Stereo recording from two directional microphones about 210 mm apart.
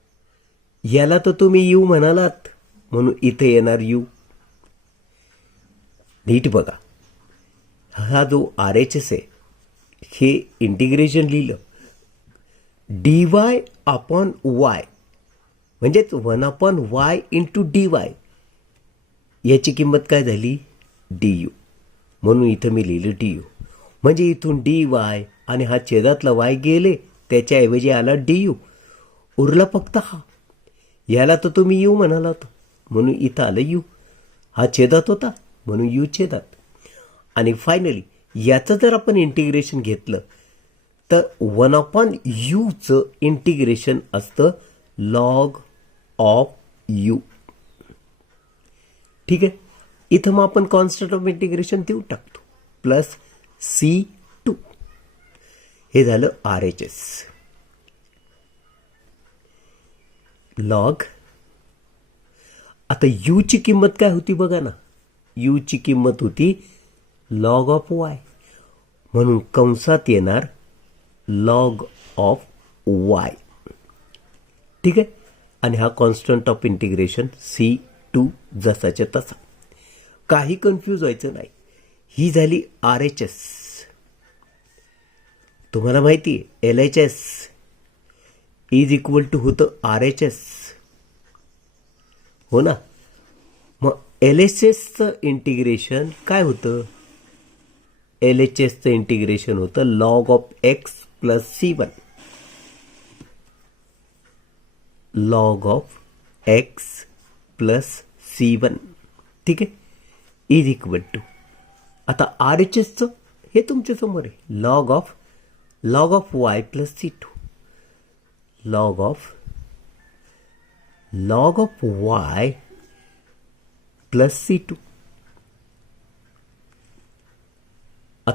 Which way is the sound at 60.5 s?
35° left (ahead or behind).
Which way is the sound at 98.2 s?
30° left (ahead or behind).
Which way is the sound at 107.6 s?
35° left (ahead or behind).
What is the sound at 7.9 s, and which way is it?
Speech, 35° left (ahead or behind).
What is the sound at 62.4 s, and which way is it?
Speech, 35° left (ahead or behind).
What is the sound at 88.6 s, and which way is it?
Speech, 35° left (ahead or behind).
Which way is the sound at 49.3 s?
25° left (ahead or behind).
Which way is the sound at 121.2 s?
35° left (ahead or behind).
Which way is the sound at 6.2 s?
35° left (ahead or behind).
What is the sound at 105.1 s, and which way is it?
Speech, 35° left (ahead or behind).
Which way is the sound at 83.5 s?
40° left (ahead or behind).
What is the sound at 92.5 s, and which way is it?
Speech, 35° left (ahead or behind).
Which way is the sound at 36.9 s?
30° left (ahead or behind).